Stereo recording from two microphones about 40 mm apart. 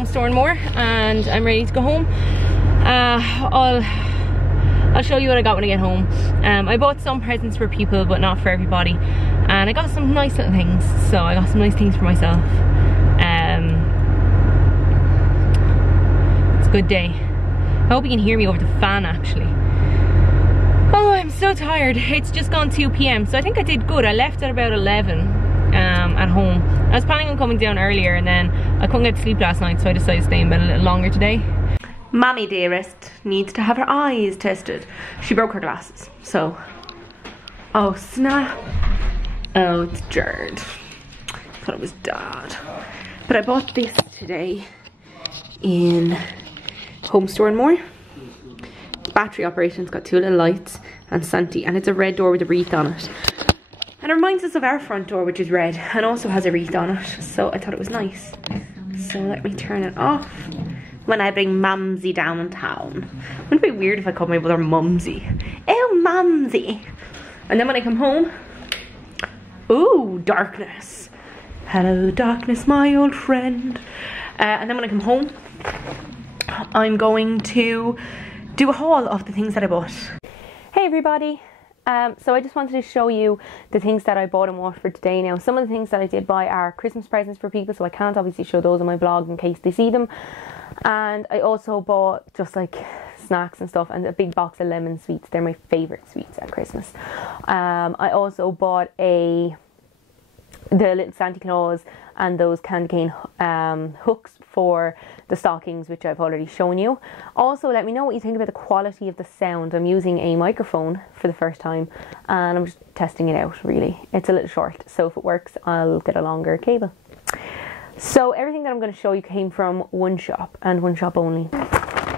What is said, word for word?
Stornmore, and I'm ready to go home. Uh, I'll I'll show you what I got when I get home. Um, I bought some presents for people, but not for everybody. And I got some nice little things. So I got some nice things for myself. Um, it's a good day. I hope you can hear me over the fan actually. Oh, I'm so tired. It's just gone two p m so I think I did good. I left at about eleven. Um, at home. I was planning on coming down earlier and then I couldn't get to sleep last night, so I decided to stay in bed a little longer today. Mammy dearest needs to have her eyes tested. She broke her glasses, so... Oh snap. Oh, it's Jared. Thought it was Dad. But I bought this today in Home Stornmore. Battery operation, it's got two little lights and Santi, and it's a red door with a wreath on it. And it reminds us of our front door, which is red, and also has a wreath on it, so I thought it was nice. So let me turn it off when I bring Mumsy downtown. Wouldn't it be weird if I called my brother Mumsy? Oh, Mumsy. And then when I come home, ooh, darkness. Hello, darkness, my old friend. Uh, and then when I come home, I'm going to do a haul of the things that I bought. Hey, everybody. Um, so I just wanted to show you the things that I bought and what for today. Now, some of the things that I did buy are Christmas presents for people, so I can't obviously show those on my vlog in case they see them. And I also bought just like snacks and stuff, and a big box of lemon sweets. They're my favourite sweets at Christmas. Um, I also bought a the little Santa Claus and those candy cane um, hooks for the stockings, which I've already shown you. Also, let me know what you think about the quality of the sound. I'm using a microphone for the first time and I'm just testing it out, really. It's a little short, so if it works, I'll get a longer cable. So everything that I'm going to show you came from one shop and one shop only.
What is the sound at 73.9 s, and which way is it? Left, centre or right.
Speech, centre.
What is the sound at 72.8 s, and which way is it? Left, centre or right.
A woman's voice, centre.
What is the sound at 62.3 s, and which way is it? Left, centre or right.
A woman's voice, left.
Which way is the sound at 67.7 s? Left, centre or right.
Left.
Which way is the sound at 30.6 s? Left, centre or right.
Centre.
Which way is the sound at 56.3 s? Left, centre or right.
Centre.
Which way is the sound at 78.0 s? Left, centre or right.
Centre.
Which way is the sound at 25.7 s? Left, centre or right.
Centre.